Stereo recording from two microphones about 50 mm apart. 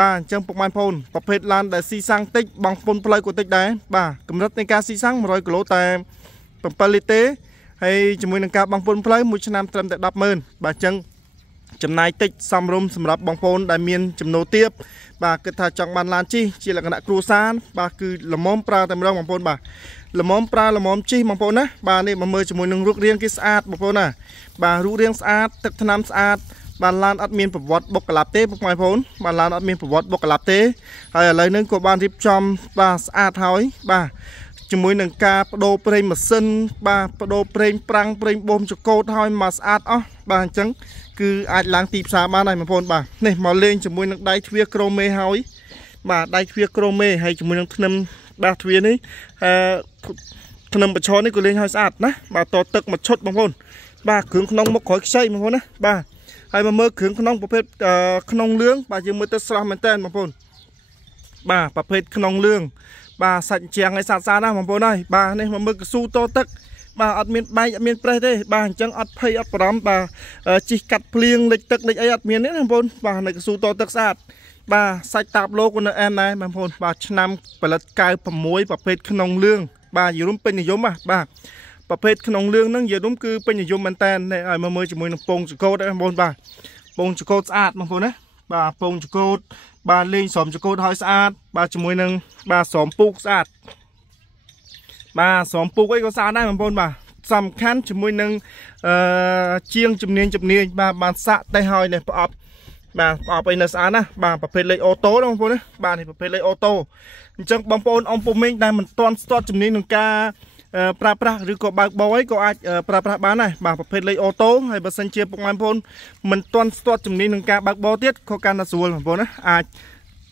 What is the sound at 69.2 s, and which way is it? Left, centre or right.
Speech, left.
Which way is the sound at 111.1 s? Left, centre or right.
Centre.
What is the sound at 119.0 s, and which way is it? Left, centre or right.
Speech, left.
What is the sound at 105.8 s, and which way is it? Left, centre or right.
Speech, left.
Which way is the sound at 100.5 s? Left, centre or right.
Centre.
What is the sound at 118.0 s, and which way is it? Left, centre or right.
Speech, left.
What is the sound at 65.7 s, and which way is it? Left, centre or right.
A man's voice, left.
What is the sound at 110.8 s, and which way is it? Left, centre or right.
A man's voice, centre.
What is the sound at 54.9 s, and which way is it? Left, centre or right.
Speech, left.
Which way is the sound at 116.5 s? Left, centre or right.
Left.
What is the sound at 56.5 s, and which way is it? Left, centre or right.
Speech, left.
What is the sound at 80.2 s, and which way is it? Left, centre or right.
Speech, left.